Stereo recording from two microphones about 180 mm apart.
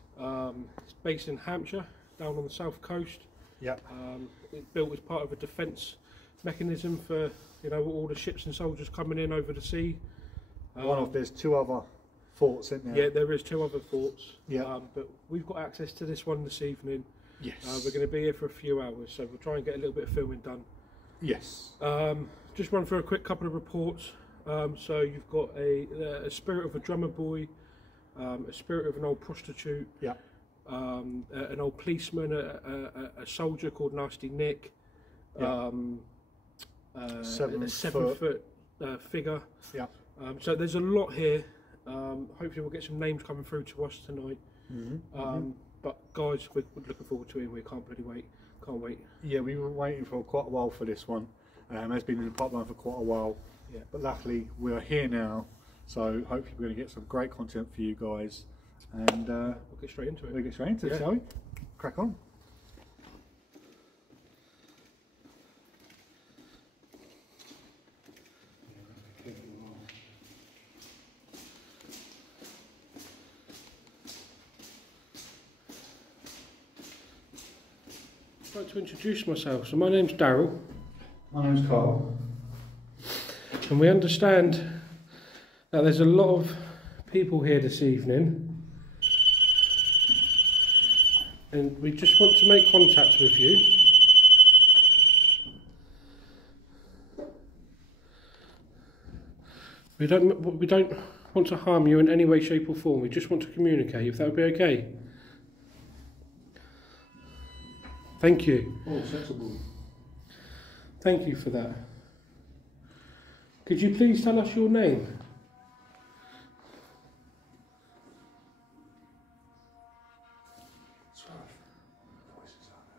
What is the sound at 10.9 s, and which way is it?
A man's voice, centre (ahead or behind).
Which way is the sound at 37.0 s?
Centre (ahead or behind).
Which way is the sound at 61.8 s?
5° right (ahead or behind).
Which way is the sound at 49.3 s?
5° right (ahead or behind).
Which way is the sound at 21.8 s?
10° left (ahead or behind).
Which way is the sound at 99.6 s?
Centre (ahead or behind).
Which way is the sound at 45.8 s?
15° left (ahead or behind).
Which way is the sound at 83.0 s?
10° left (ahead or behind).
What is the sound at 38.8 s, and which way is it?
Speech, 15° left (ahead or behind).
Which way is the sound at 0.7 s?
15° left (ahead or behind).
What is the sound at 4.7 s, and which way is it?
Speech, 10° left (ahead or behind).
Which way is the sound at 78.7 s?
Centre (ahead or behind).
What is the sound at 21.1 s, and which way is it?
A man's voice, centre (ahead or behind).